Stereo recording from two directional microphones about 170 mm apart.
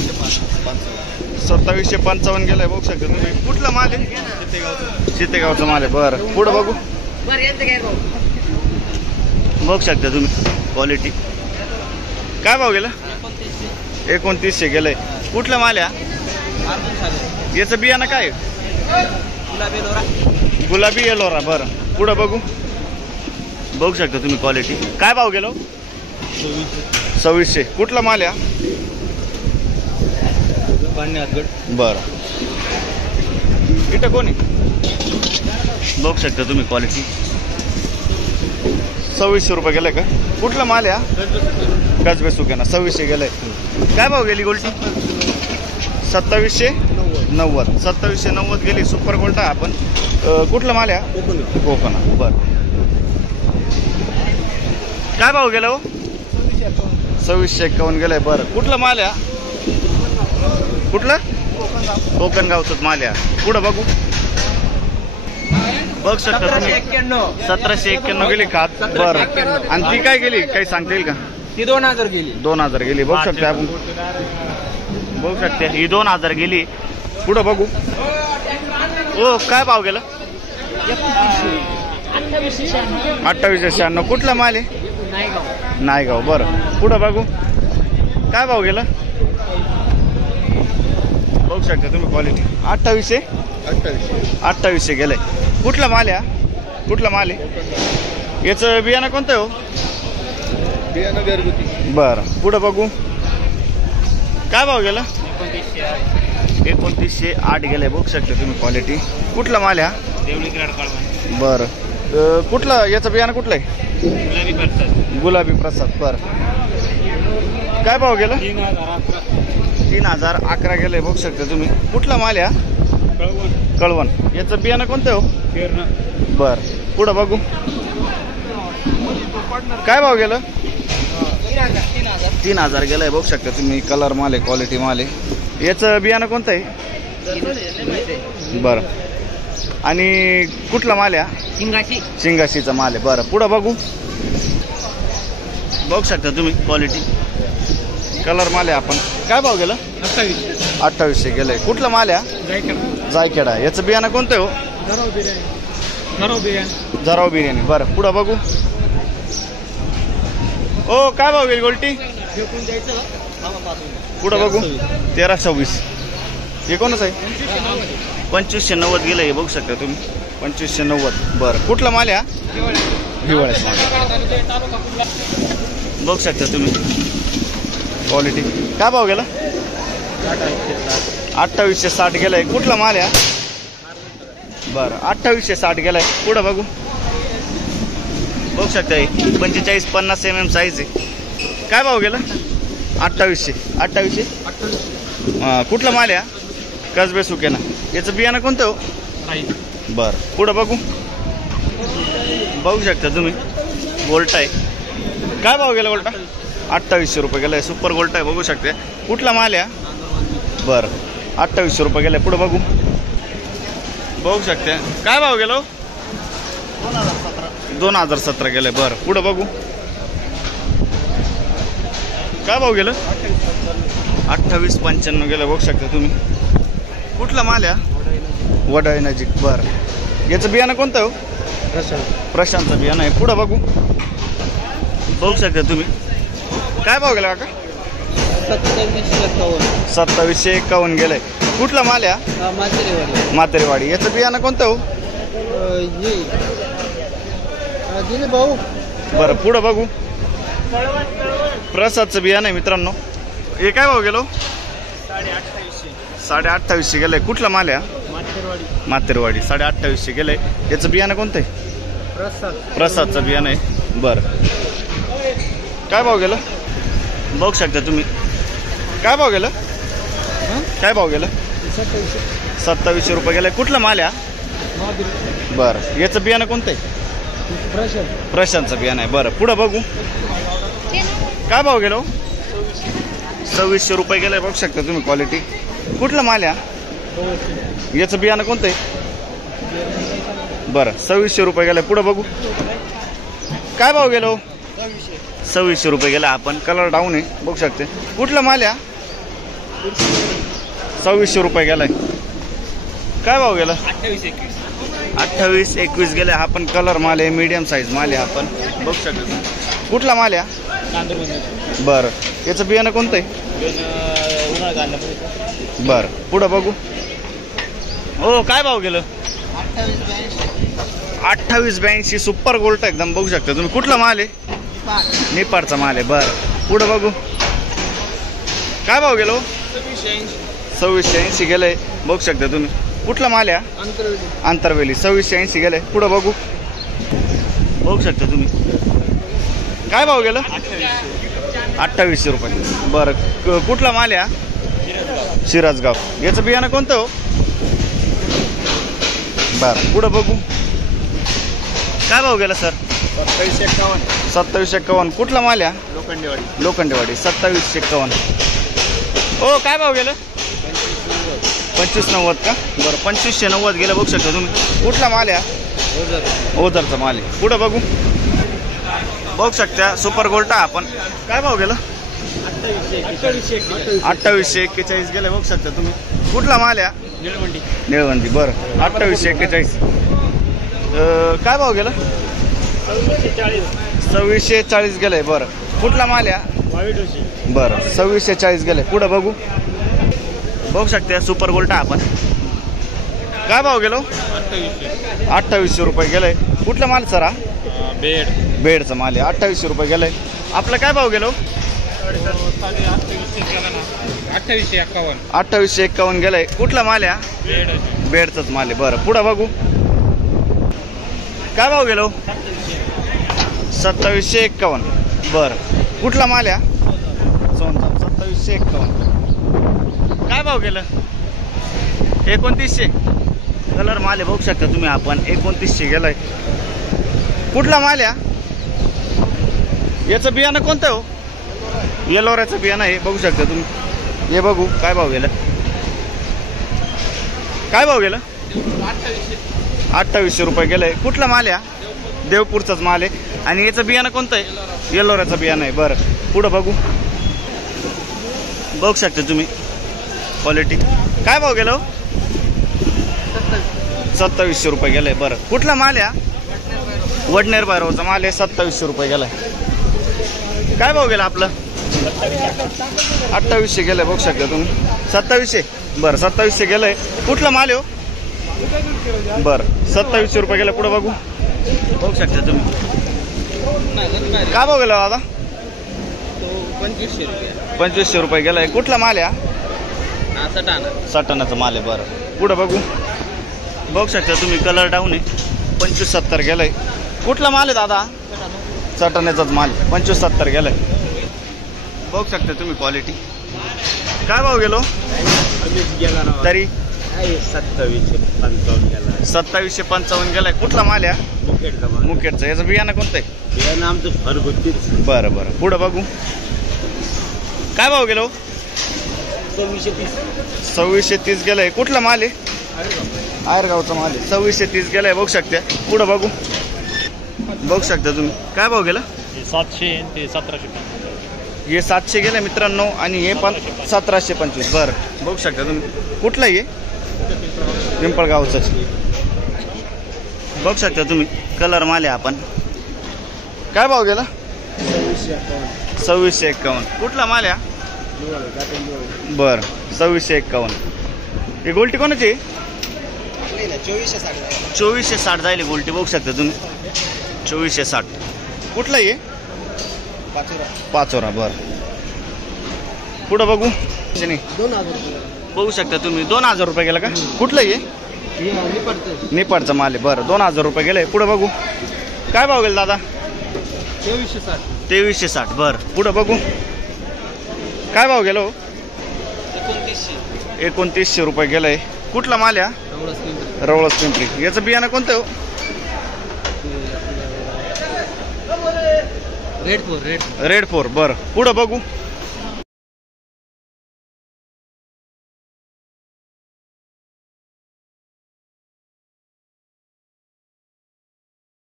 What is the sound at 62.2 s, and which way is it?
Speech, 25° right (ahead or behind).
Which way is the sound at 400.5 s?
5° right (ahead or behind).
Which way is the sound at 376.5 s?
20° right (ahead or behind).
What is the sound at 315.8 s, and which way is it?
Speech, 20° right (ahead or behind).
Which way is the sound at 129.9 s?
5° right (ahead or behind).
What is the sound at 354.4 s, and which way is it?
Speech, centre (ahead or behind).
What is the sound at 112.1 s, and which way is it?
Speech, 5° right (ahead or behind).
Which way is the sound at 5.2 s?
5° left (ahead or behind).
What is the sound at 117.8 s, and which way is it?
Speech, 15° right (ahead or behind).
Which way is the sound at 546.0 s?
15° right (ahead or behind).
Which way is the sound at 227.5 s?
25° right (ahead or behind).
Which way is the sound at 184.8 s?
10° right (ahead or behind).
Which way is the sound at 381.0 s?
5° right (ahead or behind).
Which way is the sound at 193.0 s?
10° right (ahead or behind).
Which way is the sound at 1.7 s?
Centre (ahead or behind).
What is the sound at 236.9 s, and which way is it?
Speech, 15° right (ahead or behind).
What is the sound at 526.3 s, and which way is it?
Speech, 20° right (ahead or behind).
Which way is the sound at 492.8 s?
15° right (ahead or behind).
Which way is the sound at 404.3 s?
75° right (ahead or behind).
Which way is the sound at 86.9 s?
5° right (ahead or behind).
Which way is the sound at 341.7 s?
10° right (ahead or behind).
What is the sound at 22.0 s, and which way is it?
Speech, 10° right (ahead or behind).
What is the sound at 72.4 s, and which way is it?
Speech, 5° right (ahead or behind).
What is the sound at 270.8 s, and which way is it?
Speech, 10° right (ahead or behind).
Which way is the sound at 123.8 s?
5° right (ahead or behind).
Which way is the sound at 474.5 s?
15° right (ahead or behind).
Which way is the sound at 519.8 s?
35° right (ahead or behind).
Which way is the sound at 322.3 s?
5° left (ahead or behind).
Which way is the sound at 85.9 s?
15° right (ahead or behind).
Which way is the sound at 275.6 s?
25° right (ahead or behind).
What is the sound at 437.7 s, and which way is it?
Speech, 5° right (ahead or behind).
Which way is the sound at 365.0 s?
15° right (ahead or behind).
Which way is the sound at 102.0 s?
15° right (ahead or behind).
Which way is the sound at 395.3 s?
5° right (ahead or behind).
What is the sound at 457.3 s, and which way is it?
Speech, 5° right (ahead or behind).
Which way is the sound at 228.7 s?
15° right (ahead or behind).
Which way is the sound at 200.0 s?
25° right (ahead or behind).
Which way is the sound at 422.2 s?
5° right (ahead or behind).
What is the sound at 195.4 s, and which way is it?
Speech, 10° left (ahead or behind).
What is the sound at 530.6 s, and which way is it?
A man's voice, 15° right (ahead or behind).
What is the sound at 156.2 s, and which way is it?
Speech, 10° right (ahead or behind).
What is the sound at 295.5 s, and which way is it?
A man's voice, 5° right (ahead or behind).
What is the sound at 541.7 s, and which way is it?
A man's voice, 10° right (ahead or behind).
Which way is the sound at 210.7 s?
15° right (ahead or behind).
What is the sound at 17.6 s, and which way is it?
Speech, 5° right (ahead or behind).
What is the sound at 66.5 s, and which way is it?
Speech, 20° left (ahead or behind).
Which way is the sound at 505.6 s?
5° right (ahead or behind).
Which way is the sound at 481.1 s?
20° right (ahead or behind).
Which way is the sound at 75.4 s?
5° right (ahead or behind).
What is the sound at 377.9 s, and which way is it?
Speech, 5° right (ahead or behind).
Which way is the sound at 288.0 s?
Centre (ahead or behind).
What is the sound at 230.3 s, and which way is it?
Speech, 15° right (ahead or behind).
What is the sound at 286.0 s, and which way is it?
Speech, 15° right (ahead or behind).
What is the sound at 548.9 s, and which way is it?
Speech, 25° right (ahead or behind).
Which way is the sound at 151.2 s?
Centre (ahead or behind).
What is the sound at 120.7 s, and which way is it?
Speech, centre (ahead or behind).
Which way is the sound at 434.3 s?
20° right (ahead or behind).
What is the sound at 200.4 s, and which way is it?
Speech, 10° right (ahead or behind).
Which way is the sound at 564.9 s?
Centre (ahead or behind).